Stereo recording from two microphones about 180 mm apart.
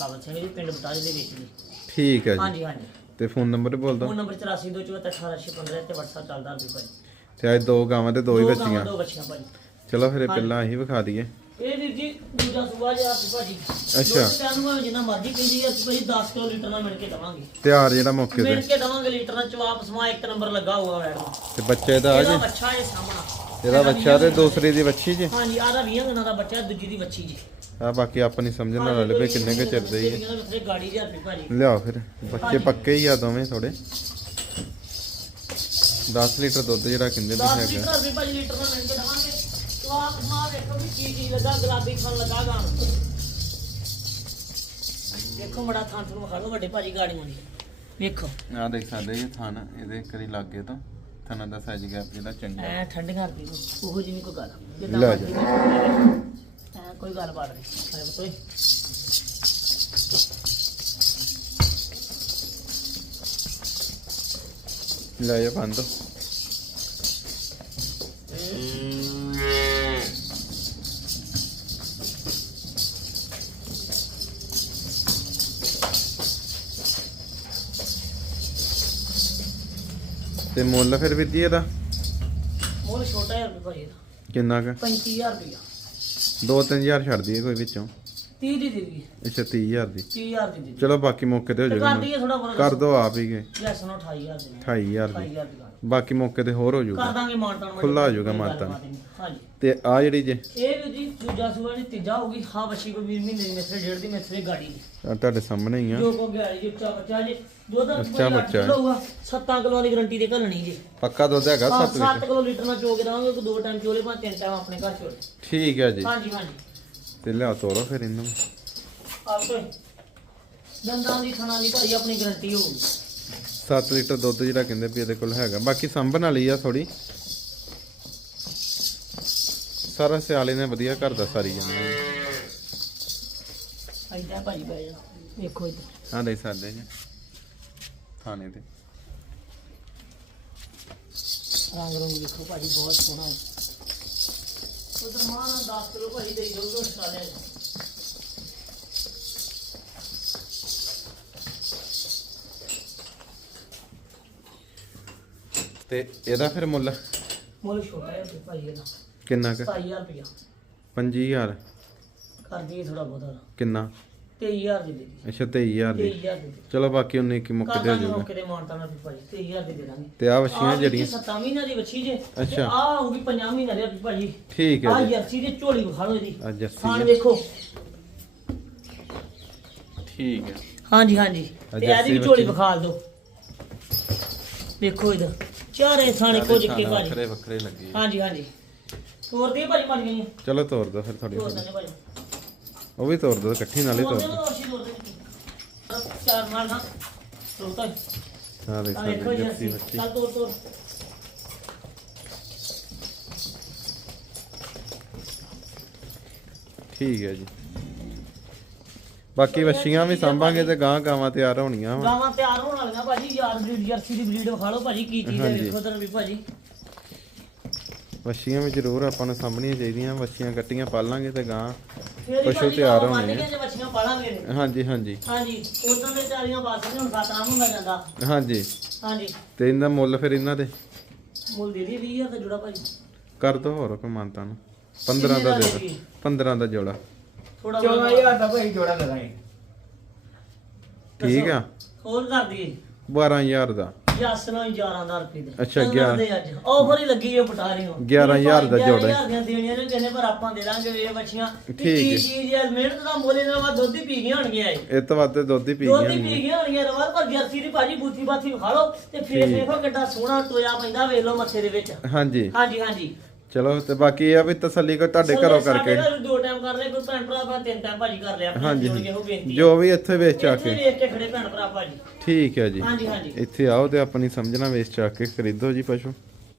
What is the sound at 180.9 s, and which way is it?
A woman's voice, 70° right (ahead or behind).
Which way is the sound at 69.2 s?
25° right (ahead or behind).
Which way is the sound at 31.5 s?
10° right (ahead or behind).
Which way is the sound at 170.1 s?
10° right (ahead or behind).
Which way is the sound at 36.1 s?
10° right (ahead or behind).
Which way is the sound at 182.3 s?
35° right (ahead or behind).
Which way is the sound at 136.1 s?
5° right (ahead or behind).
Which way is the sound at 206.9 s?
5° right (ahead or behind).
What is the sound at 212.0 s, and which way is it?
Speech, 25° right (ahead or behind).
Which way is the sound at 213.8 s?
15° left (ahead or behind).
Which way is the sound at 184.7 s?
75° right (ahead or behind).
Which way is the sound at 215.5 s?
60° left (ahead or behind).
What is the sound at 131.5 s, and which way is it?
Speech, 40° left (ahead or behind).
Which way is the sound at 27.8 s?
5° right (ahead or behind).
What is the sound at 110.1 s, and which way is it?
Speech, 70° right (ahead or behind).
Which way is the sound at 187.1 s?
Centre (ahead or behind).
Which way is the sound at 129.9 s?
5° right (ahead or behind).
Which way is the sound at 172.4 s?
5° right (ahead or behind).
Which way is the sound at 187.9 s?
45° right (ahead or behind).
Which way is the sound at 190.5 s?
5° right (ahead or behind).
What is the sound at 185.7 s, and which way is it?
Speech, 45° right (ahead or behind).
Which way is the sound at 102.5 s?
5° left (ahead or behind).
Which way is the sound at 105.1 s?
15° right (ahead or behind).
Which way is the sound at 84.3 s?
10° right (ahead or behind).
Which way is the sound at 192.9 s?
10° right (ahead or behind).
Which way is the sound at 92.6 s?
15° right (ahead or behind).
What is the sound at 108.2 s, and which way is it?
Speech, 5° right (ahead or behind).